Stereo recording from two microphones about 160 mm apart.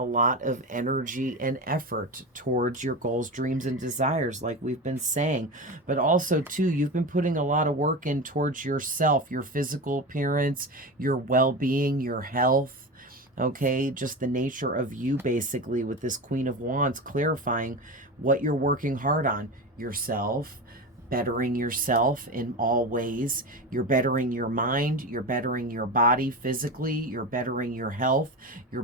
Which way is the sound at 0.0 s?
55° right (ahead or behind).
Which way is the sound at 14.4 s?
55° right (ahead or behind).